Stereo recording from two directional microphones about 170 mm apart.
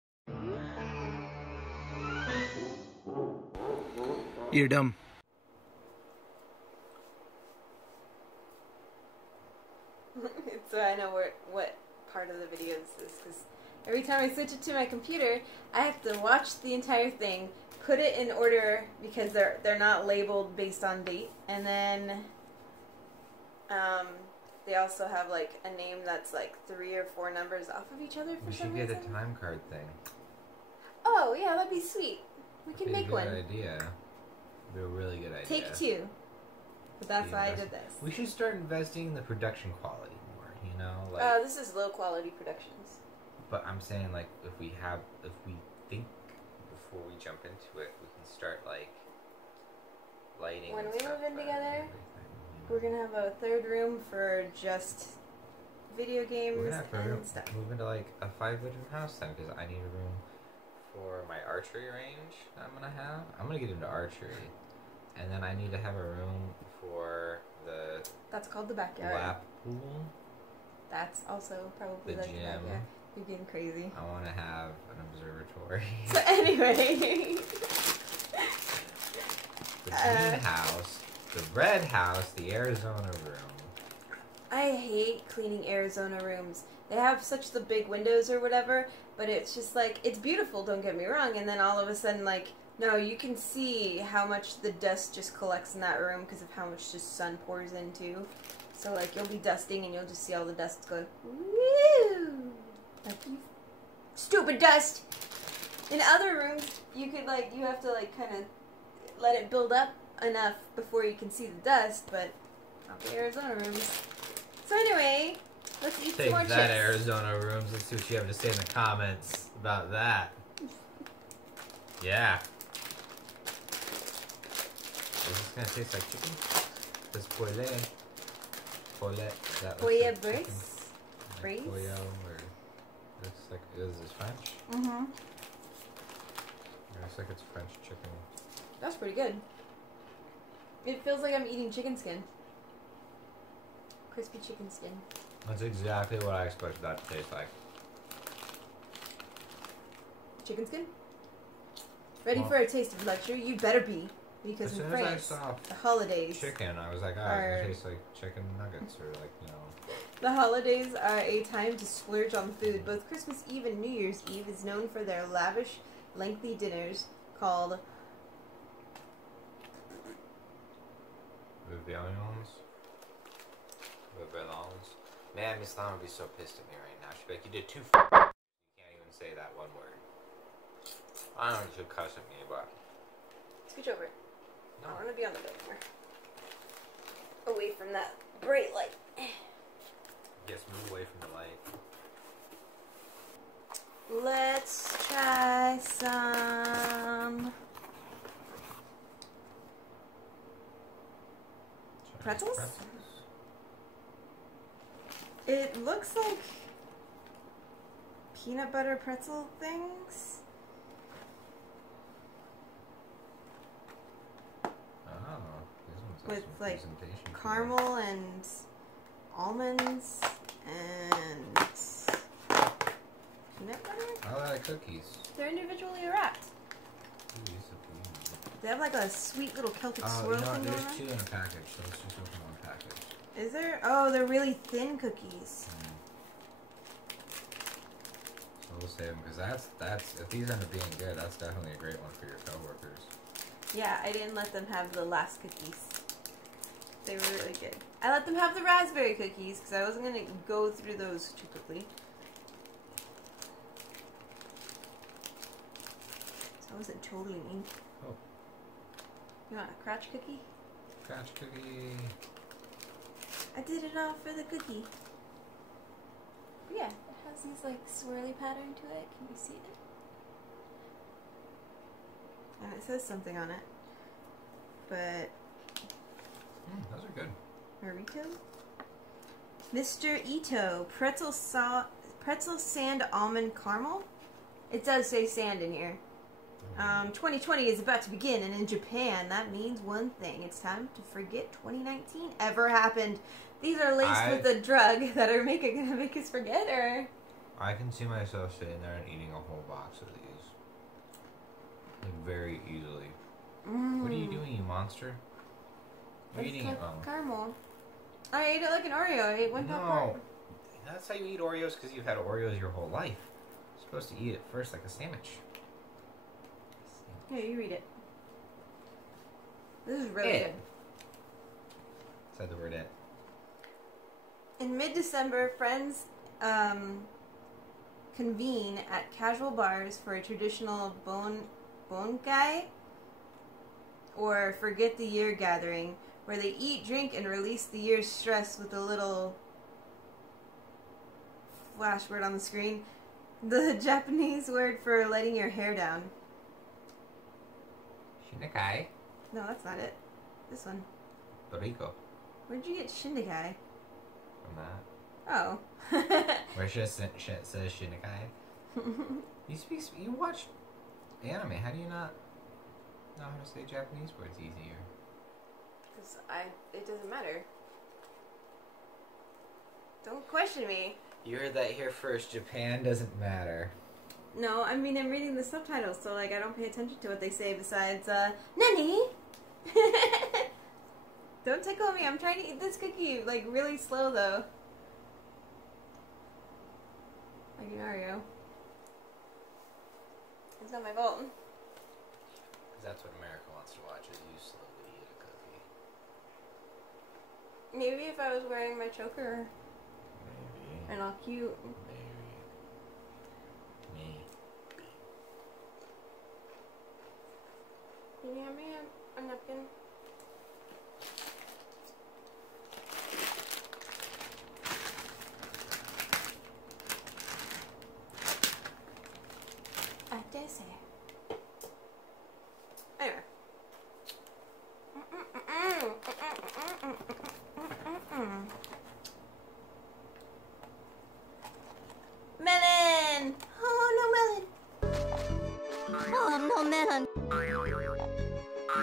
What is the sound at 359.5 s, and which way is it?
Speech, 5° right (ahead or behind).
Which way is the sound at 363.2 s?
Centre (ahead or behind).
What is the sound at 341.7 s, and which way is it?
Speech, 20° right (ahead or behind).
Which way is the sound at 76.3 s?
20° right (ahead or behind).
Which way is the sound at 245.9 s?
10° right (ahead or behind).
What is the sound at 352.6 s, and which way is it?
Speech, 15° right (ahead or behind).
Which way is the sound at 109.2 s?
20° right (ahead or behind).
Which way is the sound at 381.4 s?
15° right (ahead or behind).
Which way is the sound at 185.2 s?
20° right (ahead or behind).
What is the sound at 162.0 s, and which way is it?
Speech, 20° right (ahead or behind).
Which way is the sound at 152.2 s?
20° right (ahead or behind).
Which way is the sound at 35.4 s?
25° right (ahead or behind).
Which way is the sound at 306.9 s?
15° right (ahead or behind).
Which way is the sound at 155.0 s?
Centre (ahead or behind).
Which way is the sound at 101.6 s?
20° right (ahead or behind).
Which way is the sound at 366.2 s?
15° right (ahead or behind).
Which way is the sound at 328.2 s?
20° right (ahead or behind).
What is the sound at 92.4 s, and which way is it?
A woman's voice, 20° right (ahead or behind).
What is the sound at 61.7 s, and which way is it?
Speech, centre (ahead or behind).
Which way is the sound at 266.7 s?
20° right (ahead or behind).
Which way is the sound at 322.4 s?
5° left (ahead or behind).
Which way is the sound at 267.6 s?
25° right (ahead or behind).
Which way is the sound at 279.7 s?
15° right (ahead or behind).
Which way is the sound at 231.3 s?
5° left (ahead or behind).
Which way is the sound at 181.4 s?
Centre (ahead or behind).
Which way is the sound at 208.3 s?
15° right (ahead or behind).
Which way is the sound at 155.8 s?
20° right (ahead or behind).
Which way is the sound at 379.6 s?
15° right (ahead or behind).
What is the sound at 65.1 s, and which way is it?
Speech, centre (ahead or behind).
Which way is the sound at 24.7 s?
20° right (ahead or behind).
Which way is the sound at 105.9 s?
25° right (ahead or behind).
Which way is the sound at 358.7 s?
15° right (ahead or behind).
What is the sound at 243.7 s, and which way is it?
Speech, 15° right (ahead or behind).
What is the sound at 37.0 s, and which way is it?
A woman's voice, 25° right (ahead or behind).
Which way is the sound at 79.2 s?
20° right (ahead or behind).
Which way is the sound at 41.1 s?
20° right (ahead or behind).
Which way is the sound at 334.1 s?
15° right (ahead or behind).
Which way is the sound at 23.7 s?
20° right (ahead or behind).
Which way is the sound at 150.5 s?
20° right (ahead or behind).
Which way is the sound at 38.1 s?
10° left (ahead or behind).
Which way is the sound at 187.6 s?
10° right (ahead or behind).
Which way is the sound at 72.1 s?
Centre (ahead or behind).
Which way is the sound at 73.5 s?
20° right (ahead or behind).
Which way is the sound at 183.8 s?
15° right (ahead or behind).